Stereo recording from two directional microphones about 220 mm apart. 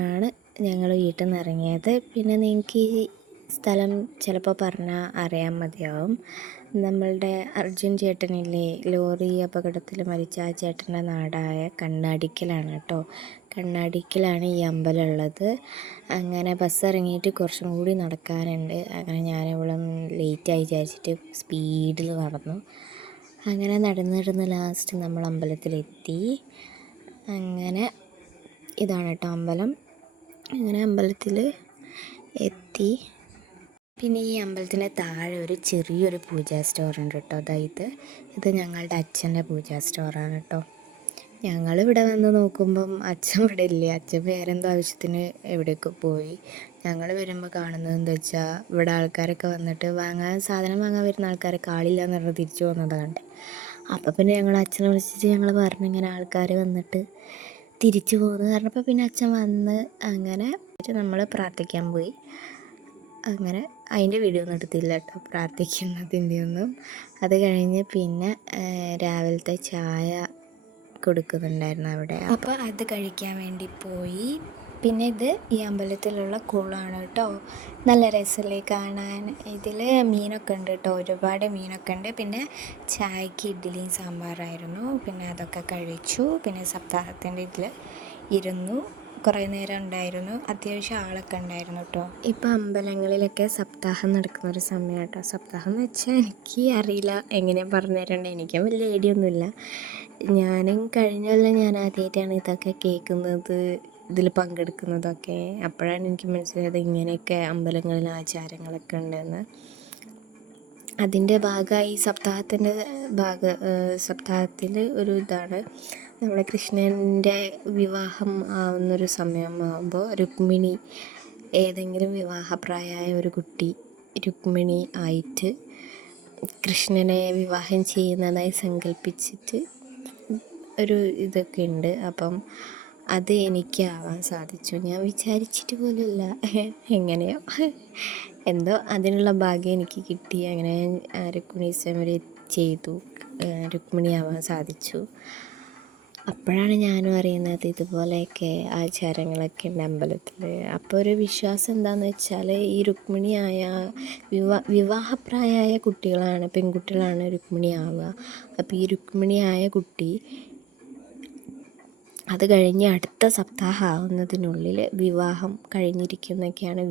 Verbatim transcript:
ആണ് ഞങ്ങൾ വീട്ടിൽ നിന്ന് ഇറങ്ങിയത്. പിന്നെ നിങ്ങൾക്ക് ഈ സ്ഥലം ചിലപ്പോൾ പറഞ്ഞാൽ അറിയാൻ മതിയാവും. നമ്മളുടെ അർജുൻ ചേട്ടനില്ലേ, ലോറി അപകടത്തിൽ മരിച്ച ആ ചേട്ടൻ്റെ നാടായ കണ്ണാടിക്കലാണ് കേട്ടോ. കണ്ണാടിക്കലാണ് ഈ അമ്പലം ഉള്ളത്. അങ്ങനെ ബസ് ഇറങ്ങിയിട്ട് കുറച്ചും കൂടി നടക്കാനുണ്ട്. അങ്ങനെ ഞാനിവിടെ ലേറ്റായി വിചാരിച്ചിട്ട് സ്പീഡിൽ നടന്നു. അങ്ങനെ നടന്ന് നടന്ന് ലാസ്റ്റ് നമ്മൾ അമ്പലത്തിലെത്തി. അങ്ങനെ ഇതാണ് കേട്ടോ അമ്പലം. അങ്ങനെ അമ്പലത്തിൽ എത്തി. പിന്നെ ഈ അമ്പലത്തിൻ്റെ താഴെ ഒരു ചെറിയൊരു പൂജാ സ്റ്റോറുണ്ട് കേട്ടോ. അതായത് ഇത് ഞങ്ങളുടെ അച്ഛൻ്റെ പൂജാ സ്റ്റോറാണ് കേട്ടോ. ഞങ്ങളിവിടെ വന്ന് നോക്കുമ്പം അച്ഛൻ ഇവിടെ ഇല്ല. അച്ഛൻ വേറെന്തോ ആവശ്യത്തിന് എവിടേക്ക് പോയി. ഞങ്ങൾ വരുമ്പോൾ കാണുന്നത് എന്താ വെച്ചാൽ ഇവിടെ ആൾക്കാരൊക്കെ വന്നിട്ട് വാങ്ങാൻ സാധനം വാങ്ങാൻ വരുന്ന ആൾക്കാരൊക്കെ ആളില്ല എന്ന് പറഞ്ഞ് തിരിച്ചു പോകുന്നതാണ്. അപ്പോൾ പിന്നെ ഞങ്ങൾ അച്ഛനെ വിളിച്ചിട്ട് ഞങ്ങൾ പറഞ്ഞു ഇങ്ങനെ ആൾക്കാർ വന്നിട്ട് തിരിച്ചു പോകുന്നത് പറഞ്ഞപ്പോൾ പിന്നെ അച്ഛൻ വന്ന് അങ്ങനെ നമ്മൾ പ്രാർത്ഥിക്കാൻ പോയി. അങ്ങനെ അതിൻ്റെ വീഡിയോ ഒന്നും എടുത്തില്ല കേട്ടോ, പ്രാർത്ഥിക്കുന്നതിൻ്റെ ഒന്നും. അത് കഴിഞ്ഞ് പിന്നെ രാവിലത്തെ ചായ കൊടുക്കുന്നുണ്ടായിരുന്നു അവിടെ. അപ്പോൾ അത് കഴിക്കാൻ വേണ്ടി പോയി. പിന്നെ ഇത് ഈ അമ്പലത്തിലുള്ള കുളമാണ് കേട്ടോ. നല്ല രസമല്ലേ കാണാൻ. ഇതിൽ മീനൊക്കെ ഉണ്ട് കേട്ടോ, ഒരുപാട് മീനൊക്കെ ഉണ്ട്. പിന്നെ ചായക്ക് ഇഡ്ഡലിയും സാമ്പാറായിരുന്നു. പിന്നെ അതൊക്കെ കഴിച്ചു. പിന്നെ സപ്താഹത്തിൻ്റെ ഇതിൽ ഇരുന്നു, കുറേ നേരം ഉണ്ടായിരുന്നു. അത്യാവശ്യം ആളൊക്കെ ഉണ്ടായിരുന്നു കേട്ടോ. ഇപ്പോൾ അമ്പലങ്ങളിലൊക്കെ സപ്താഹം നടക്കുന്നൊരു സമയം കേട്ടോ. സപ്താഹം എന്ന് വെച്ചാൽ എനിക്ക് അറിയില്ല എങ്ങനെ പറഞ്ഞു തരണ്ടേ, എനിക്കും വലിയ ഐഡിയ ഒന്നുമില്ല. ഞാനും കഴിഞ്ഞല്ല ഞാൻ ആദ്യമായിട്ടാണ് ഇതൊക്കെ കേൾക്കുന്നത്, ഇതിൽ പങ്കെടുക്കുന്നതൊക്കെ. അപ്പോഴാണ് എനിക്ക് മനസ്സിലായത് ഇങ്ങനെയൊക്കെ അമ്പലങ്ങളിൽ ആചാരങ്ങളൊക്കെ ഉണ്ടെന്ന്. അതിൻ്റെ ഭാഗമായി സപ്താഹത്തിൻ്റെ ഭാഗ സപ്താഹത്തിൽ ഒരു ഇതാണ് നമ്മുടെ കൃഷ്ണൻ്റെ വിവാഹം ആവുന്നൊരു സമയമാകുമ്പോൾ രുക്മിണി, ഏതെങ്കിലും വിവാഹപ്രായമായ ഒരു കുട്ടി രുക്മിണി ആയിട്ട് കൃഷ്ണനെ വിവാഹം ചെയ്യുന്നതായി സങ്കല്പിച്ചിട്ട് ഒരു ഇതൊക്കെ ഉണ്ട്. അപ്പം അത് എനിക്കാവാൻ സാധിച്ചു. ഞാൻ വിചാരിച്ചിട്ട് പോലുമില്ല, എങ്ങനെയോ എന്തോ അതിനുള്ള ഭാഗ്യം എനിക്ക് കിട്ടി. അങ്ങനെ രുക്മിണി സമരെ ചെയ്തു, രുക്മിണിയാവാൻ സാധിച്ചു. അപ്പോഴാണ് ഞാനും അറിയുന്നത് ഇതുപോലെയൊക്കെ ആചാരങ്ങളൊക്കെ ഉണ്ട് അമ്പലത്തിൽ. അപ്പോൾ ഒരു വിശ്വാസം എന്താണെന്ന് വെച്ചാൽ ഈ രുക്മിണിയായ വിവാ വിവാഹപ്രായമായ കുട്ടികളാണ്, പെൺകുട്ടികളാണ് രുക്മിണിയാവുക. അപ്പോൾ ഈ രുക്മിണിയായ കുട്ടി അത് കഴിഞ്ഞ് അടുത്ത സപ്താഹം ആവുന്നതിനുള്ളിൽ വിവാഹം കഴിഞ്ഞിരിക്കുന്നൊക്കെയാണ്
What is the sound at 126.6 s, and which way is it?
A woman's voice, 35° right (ahead or behind).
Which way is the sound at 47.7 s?
40° right (ahead or behind).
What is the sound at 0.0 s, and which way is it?
A woman's voice, 40° right (ahead or behind).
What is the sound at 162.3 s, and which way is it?
Speech, 30° right (ahead or behind).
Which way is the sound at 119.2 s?
40° right (ahead or behind).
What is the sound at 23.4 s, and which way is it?
Speech, 25° right (ahead or behind).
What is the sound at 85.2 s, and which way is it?
A woman's voice, 40° right (ahead or behind).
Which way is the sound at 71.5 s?
40° right (ahead or behind).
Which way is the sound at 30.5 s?
30° right (ahead or behind).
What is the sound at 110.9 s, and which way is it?
Speech, 35° right (ahead or behind).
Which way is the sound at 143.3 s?
35° right (ahead or behind).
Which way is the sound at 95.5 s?
45° right (ahead or behind).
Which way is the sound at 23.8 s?
20° right (ahead or behind).